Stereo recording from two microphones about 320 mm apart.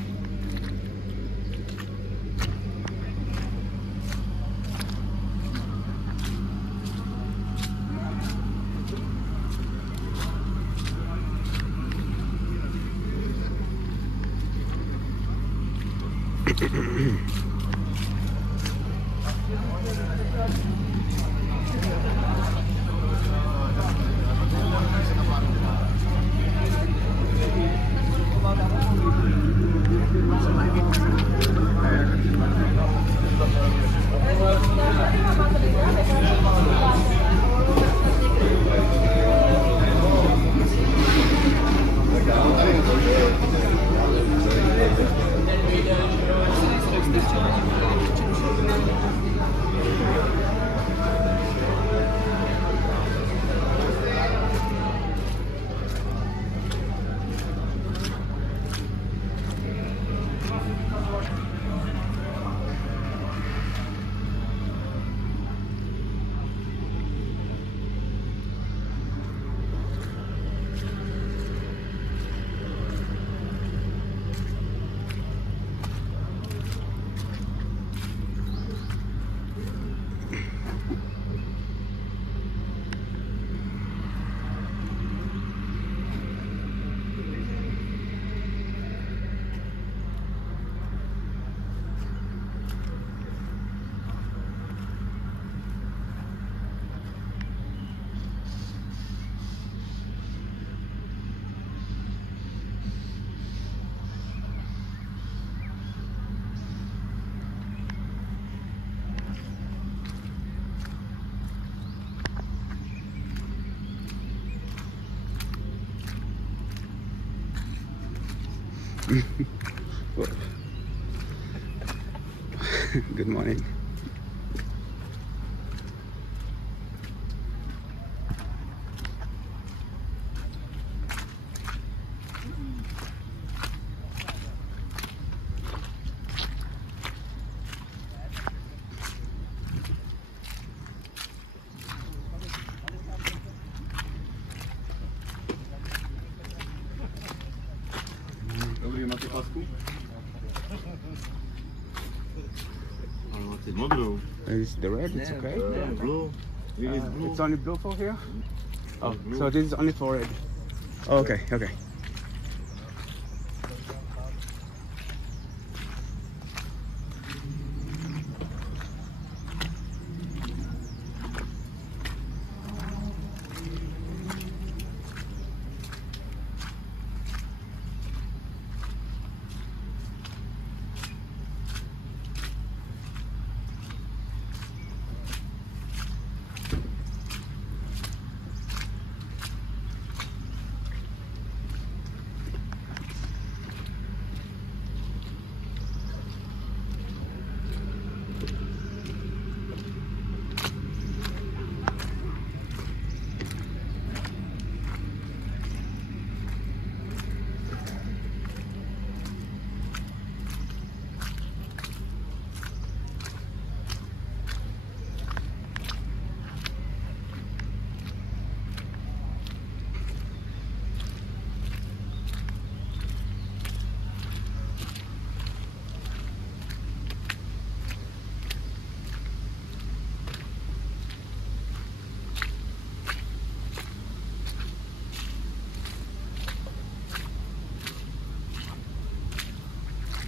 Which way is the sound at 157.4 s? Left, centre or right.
Centre.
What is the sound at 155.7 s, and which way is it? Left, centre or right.
Speech, right.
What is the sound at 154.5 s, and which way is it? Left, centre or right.
Speech, centre.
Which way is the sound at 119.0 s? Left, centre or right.
Centre.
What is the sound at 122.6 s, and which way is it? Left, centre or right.
Speech, centre.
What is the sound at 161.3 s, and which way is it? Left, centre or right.
Speech, centre.